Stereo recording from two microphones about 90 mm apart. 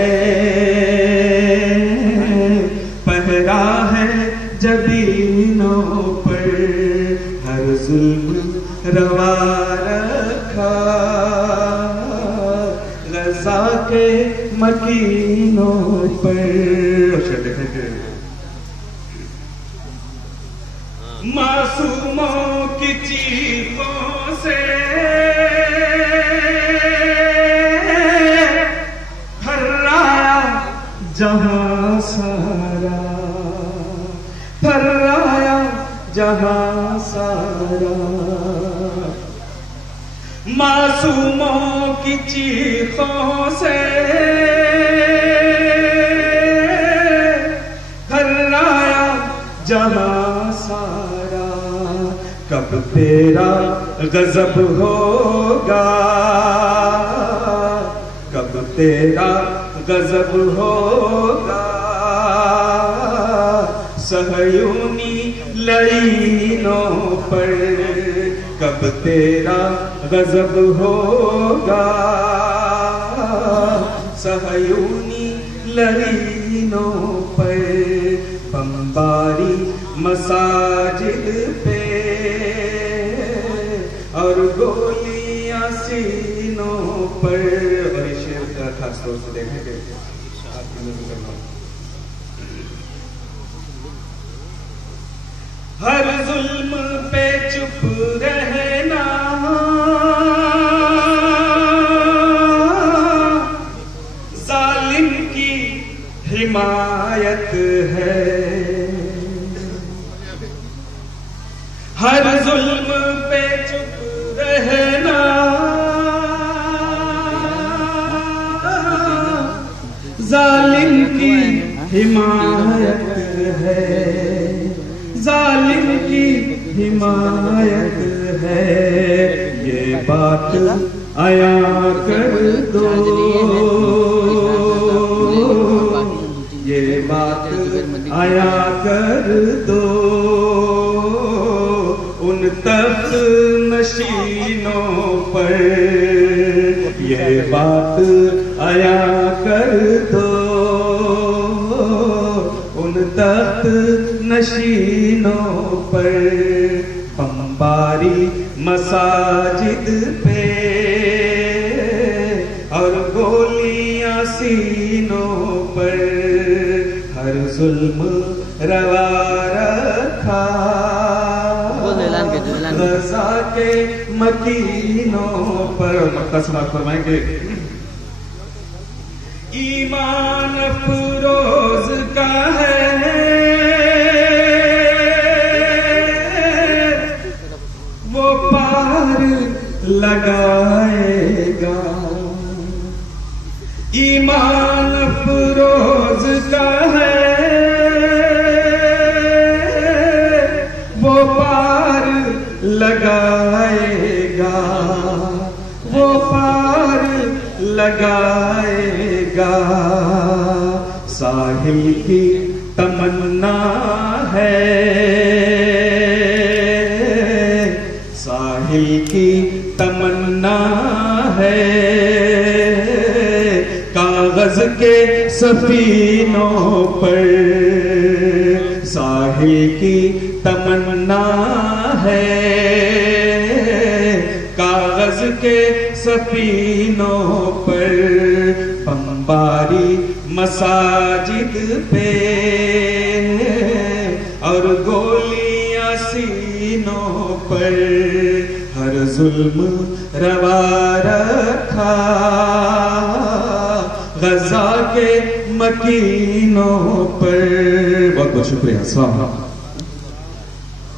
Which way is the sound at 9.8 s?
10° left (ahead or behind).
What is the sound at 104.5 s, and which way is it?
Music, 5° left (ahead or behind).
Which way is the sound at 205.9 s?
10° left (ahead or behind).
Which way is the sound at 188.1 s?
25° left (ahead or behind).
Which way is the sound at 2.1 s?
20° left (ahead or behind).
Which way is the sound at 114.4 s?
5° left (ahead or behind).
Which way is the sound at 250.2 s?
5° left (ahead or behind).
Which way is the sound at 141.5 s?
5° left (ahead or behind).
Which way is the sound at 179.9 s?
30° left (ahead or behind).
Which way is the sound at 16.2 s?
Centre (ahead or behind).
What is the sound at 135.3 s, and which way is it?
Music, 10° right (ahead or behind).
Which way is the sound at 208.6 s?
Centre (ahead or behind).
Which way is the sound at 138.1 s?
15° left (ahead or behind).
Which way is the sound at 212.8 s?
10° left (ahead or behind).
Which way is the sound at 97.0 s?
10° left (ahead or behind).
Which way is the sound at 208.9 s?
5° left (ahead or behind).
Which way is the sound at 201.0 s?
15° left (ahead or behind).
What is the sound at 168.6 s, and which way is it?
Carnatic music, centre (ahead or behind).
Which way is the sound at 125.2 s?
5° left (ahead or behind).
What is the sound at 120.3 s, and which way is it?
Music, centre (ahead or behind).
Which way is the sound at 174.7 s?
10° left (ahead or behind).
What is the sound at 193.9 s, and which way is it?
Music, 35° left (ahead or behind).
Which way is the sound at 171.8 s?
5° right (ahead or behind).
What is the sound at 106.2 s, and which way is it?
Chant, 10° left (ahead or behind).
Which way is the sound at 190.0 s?
30° left (ahead or behind).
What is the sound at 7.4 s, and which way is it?
Mantra, 15° left (ahead or behind).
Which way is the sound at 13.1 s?
5° left (ahead or behind).